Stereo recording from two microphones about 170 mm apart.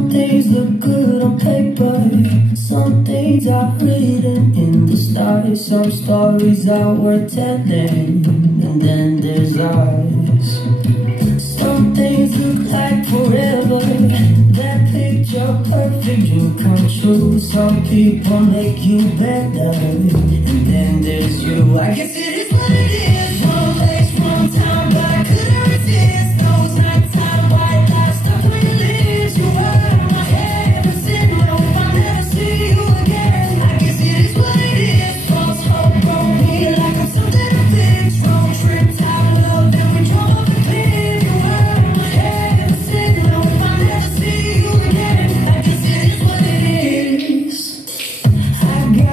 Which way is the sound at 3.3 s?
50° left (ahead or behind).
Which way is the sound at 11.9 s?
50° left (ahead or behind).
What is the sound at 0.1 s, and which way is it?
Music, 50° left (ahead or behind).